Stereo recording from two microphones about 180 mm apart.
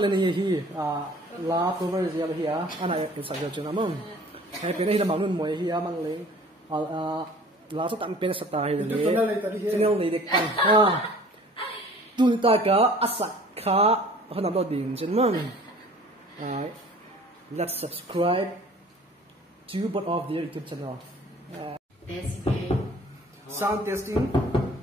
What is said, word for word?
Ini hi la cover dia hi a ana ek sa jo na mon he pe hi la manun moi hi a man le la so tam pe sa ta hi le channel nei dek pan ha tu ta ka asak kha hana do din chen mon let's subscribe to both of their YouTube channel. Testing. Sound testing.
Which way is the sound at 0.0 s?
25° right (ahead or behind).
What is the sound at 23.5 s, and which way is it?
A man's voice, 15° right (ahead or behind).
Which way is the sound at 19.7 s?
30° right (ahead or behind).